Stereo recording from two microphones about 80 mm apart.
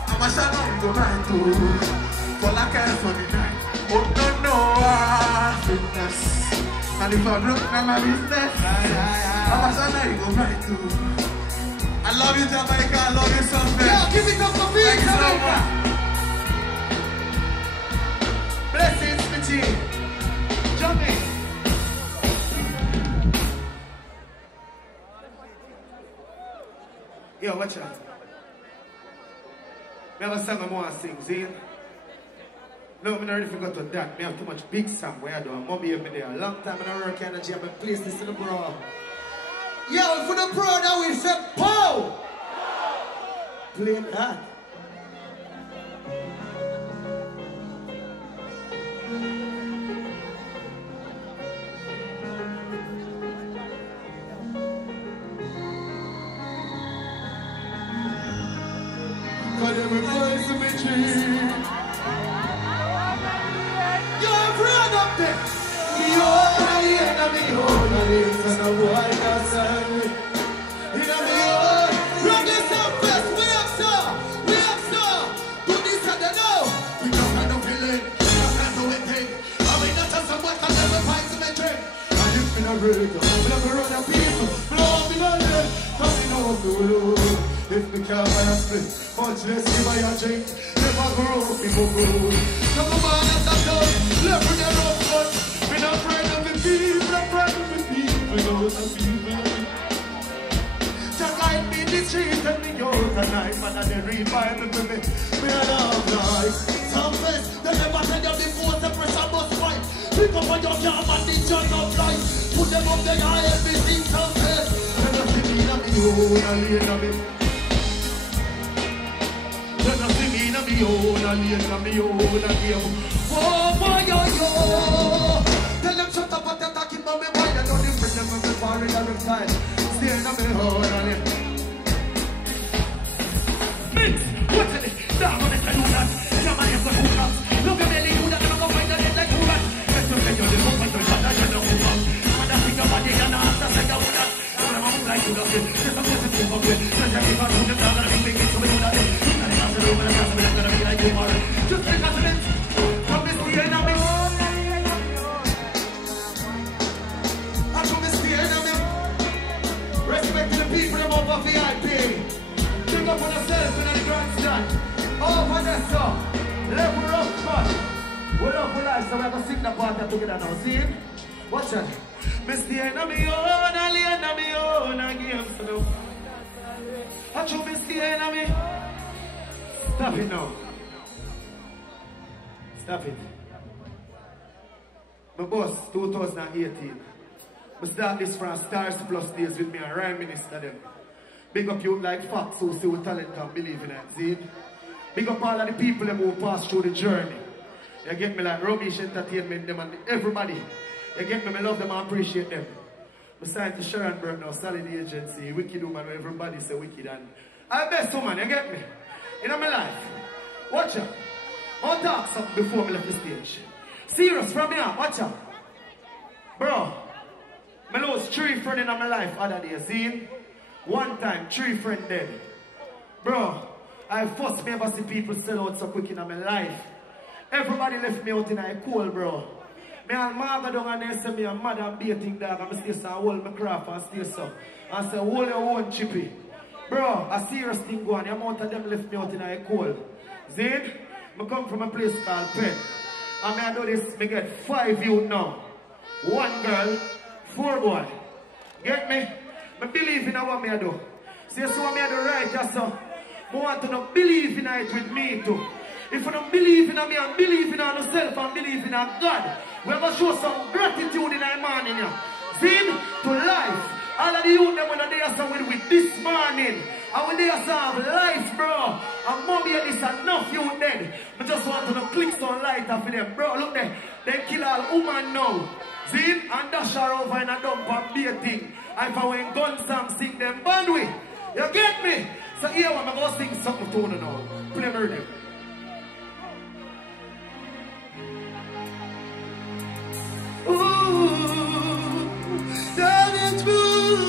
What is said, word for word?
I'm a shalom tonight too. For like I for the night. Oh no no, ah, fitness. And if I broke down my business, I'm a shalom you go right too. I love you, Jamaica. I love you so much. Yo, give it up for me, Jamaica. Blessings, Mitchie. Johnny. Yo, watch out. I have a song I want to sing, see? No, I'm not ready to go to that. I have too much big song where I do. I'm going to be there a long time and I work energy. I'm going to place this in the bro. Yo, for the bro that we say, pow! Play that. Cause every voice of me tree. You're proud of them. You're the enemy, oh, the lips and the white that's angry. In the old, bring this up first. We have sir, we have sir. Do this and they know. We don't have no feeling, we don't have no thing. I mean, not just some work and never find some entry. And if we not ready to, we never run our people. Blow me on them, coming off the road. If we can't buy a split, much less give I a drink. Never grow, people grow. Come on, that's a done. Left with their own fun. We're not afraid of the people, not afraid of the people. We know the people. Just like me in the street and me out tonight. Man, and they read Bible to me. We are not nice. Some face, they never tell you before the pressure must fight. Pick up on your car and the joint of life. Put them up there, everything some face. And the thing in me, oh, and in me. Let us sing in a me own, and in a me own, and you. Oh, boy, yo, yo. Tell them shut up and attack him, but me why you don't bring them on the bar in every time. Stay in a me own, and you. Mix, what's it? Down on it, I do that. Your man is the who comes. Look at me, do that, never go find the head like who that. Let's look at you, the who comes, but I don't know who comes. And I think about it, and I have to say, I would not. I'm like you, that's it. Just a person who comes with. Just a people who come down and make me so we do that. Just take confidence from this the enemy. I promise the enemy. Respecting the people above V I P. Think up on yourself in the grandstand. Oh, Vanessa, level up front. We're up for life, so we're going to sing the part together now. See it? Watch it. Miss the enemy, oh, the enemy, oh, the game. I true miss the enemy. Stop it now. Stop it. My boss, two thousand eighteen. I start this from Stars Plus days with me and Ryan Minister them. Big up you like Fox who see what talent can believe in it. See? Big up all of the people them who pass through the journey. You get me like Rubbish Entertainment them and everybody. You get me, I love them and appreciate them. I signed to Sharon Burke now, Solid Agency, Wicked Woman, where everybody say wicked and I best woman, you get me? In my life. Watch out. I'll talk something before me left the stage. Serious from here, watch out. Bro, I lost three friends in my life other day, see? One time, three friends dead. Bro, I first never see people sell out so quick in my life. Everybody left me out in a cold, bro. Me and Marga down and they say me a mad and baiting dog and I stay so hold my craft and stay so. And say, hold your own chippy. Bro, a serious thing going. The amount of them left me out in a cold. Zane, I come from a place called Penn. And I do this, I get five youth now. One girl, four boy. Get me? I believe in what I do. See, so what I do right, just so. I want to not believe in it with me too. If you don't believe in me and believe in yourself and believe in God, we're going to show some gratitude in our morning. Zane, to life. All of the youth them when they are with, with this morning. And when they are have life, bro. And mommy and this enough youth dead. I just want to click some light off of them. Bro, look there. They kill all woman now. See? And dash her over in a dump and baiting. And if I went gun song, sing them bandwidth. You get me? So here I'm going to sing something to you now. Play me rhythm. Ooh, that is true.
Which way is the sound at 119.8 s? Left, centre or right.
Centre.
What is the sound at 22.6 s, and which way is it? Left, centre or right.
Drum kit, centre.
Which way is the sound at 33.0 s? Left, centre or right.
Left.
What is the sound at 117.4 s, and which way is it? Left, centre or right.
Music, centre.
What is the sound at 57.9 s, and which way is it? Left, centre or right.
Music, left.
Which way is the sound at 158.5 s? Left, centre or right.
Left.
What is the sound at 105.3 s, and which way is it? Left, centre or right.
Music, left.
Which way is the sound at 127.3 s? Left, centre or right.
Left.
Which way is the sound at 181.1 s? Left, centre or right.
Centre.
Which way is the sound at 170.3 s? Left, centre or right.
Left.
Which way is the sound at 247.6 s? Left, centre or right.
Left.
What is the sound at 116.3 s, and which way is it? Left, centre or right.
Music, left.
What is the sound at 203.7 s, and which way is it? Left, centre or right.
A man's voice, left.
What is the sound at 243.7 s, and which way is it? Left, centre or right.
A man's voice, centre.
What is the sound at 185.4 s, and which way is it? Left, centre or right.
A man's voice, centre.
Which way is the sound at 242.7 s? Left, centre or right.
Left.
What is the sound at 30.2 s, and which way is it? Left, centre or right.
A man's voice, centre.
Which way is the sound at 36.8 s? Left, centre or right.
Left.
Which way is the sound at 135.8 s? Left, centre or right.
Left.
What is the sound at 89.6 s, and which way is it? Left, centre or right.
Music, left.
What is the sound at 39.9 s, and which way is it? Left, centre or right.
Music, left.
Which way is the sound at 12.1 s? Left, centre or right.
Left.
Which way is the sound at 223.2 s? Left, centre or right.
Left.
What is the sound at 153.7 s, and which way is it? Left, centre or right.
Music, left.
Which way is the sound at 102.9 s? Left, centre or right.
Left.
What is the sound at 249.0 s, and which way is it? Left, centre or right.
A man's voice, left.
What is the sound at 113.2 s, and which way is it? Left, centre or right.
Music, left.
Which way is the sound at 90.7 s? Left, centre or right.
Left.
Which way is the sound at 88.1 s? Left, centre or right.
Left.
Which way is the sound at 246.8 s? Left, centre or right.
Left.